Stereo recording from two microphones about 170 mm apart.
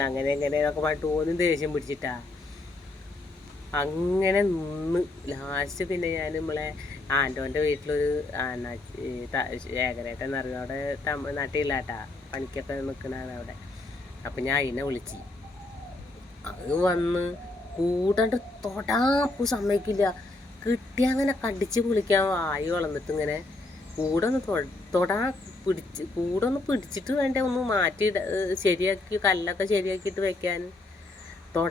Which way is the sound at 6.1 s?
15° left (ahead or behind).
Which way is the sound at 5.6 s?
15° right (ahead or behind).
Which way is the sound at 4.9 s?
10° left (ahead or behind).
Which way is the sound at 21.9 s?
10° left (ahead or behind).